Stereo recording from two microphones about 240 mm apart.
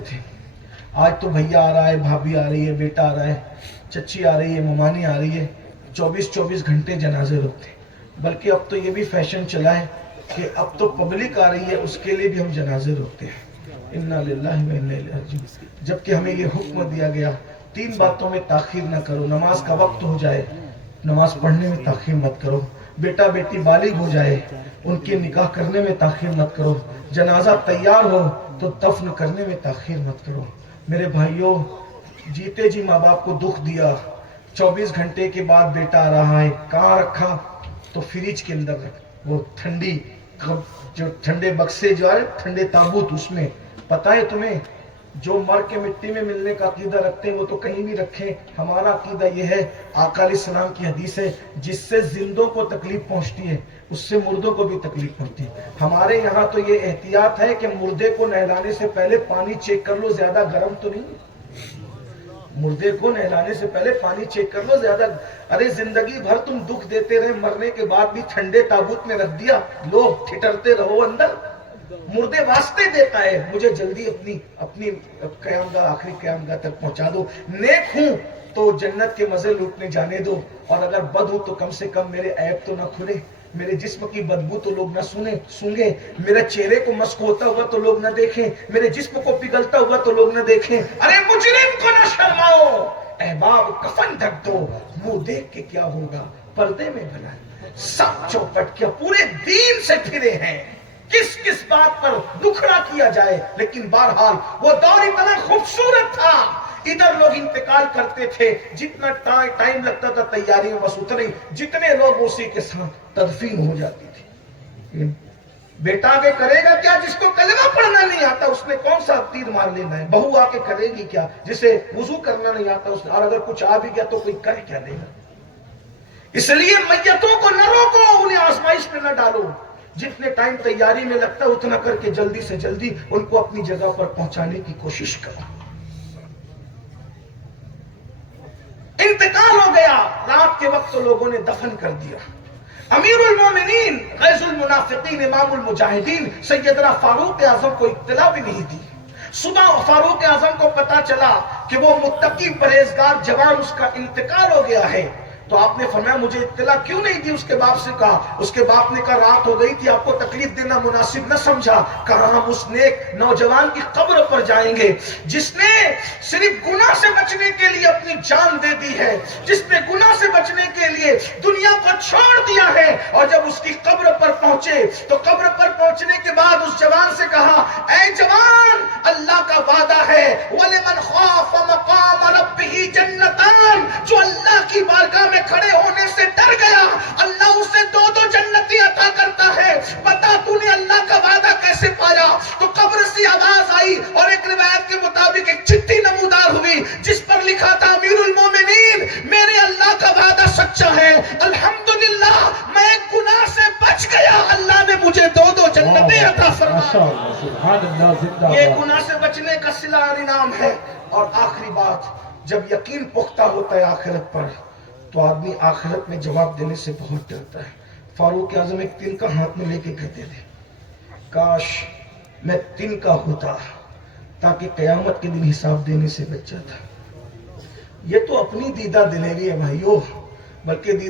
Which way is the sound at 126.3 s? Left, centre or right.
Left.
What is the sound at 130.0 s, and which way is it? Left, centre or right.
A man's voice, left.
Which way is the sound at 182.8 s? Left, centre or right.
Left.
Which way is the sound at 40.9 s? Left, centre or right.
Left.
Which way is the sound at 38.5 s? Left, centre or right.
Left.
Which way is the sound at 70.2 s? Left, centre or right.
Left.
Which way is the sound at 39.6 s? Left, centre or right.
Left.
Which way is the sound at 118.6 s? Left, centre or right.
Left.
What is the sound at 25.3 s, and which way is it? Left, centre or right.
Speech, left.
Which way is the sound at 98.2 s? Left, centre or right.
Left.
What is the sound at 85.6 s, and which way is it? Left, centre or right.
A man's voice, left.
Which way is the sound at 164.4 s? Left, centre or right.
Left.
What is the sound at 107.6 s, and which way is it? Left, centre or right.
A man's voice, left.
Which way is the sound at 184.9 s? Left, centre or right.
Left.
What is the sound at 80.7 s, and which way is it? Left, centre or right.
Speech, left.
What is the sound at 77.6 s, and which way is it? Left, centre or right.
Speech, left.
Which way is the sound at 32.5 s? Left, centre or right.
Left.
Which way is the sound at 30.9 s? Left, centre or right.
Left.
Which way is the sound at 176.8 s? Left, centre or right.
Left.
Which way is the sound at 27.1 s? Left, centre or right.
Left.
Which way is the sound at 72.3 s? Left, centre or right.
Left.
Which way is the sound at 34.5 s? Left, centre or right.
Left.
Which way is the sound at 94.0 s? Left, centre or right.
Left.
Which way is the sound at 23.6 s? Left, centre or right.
Left.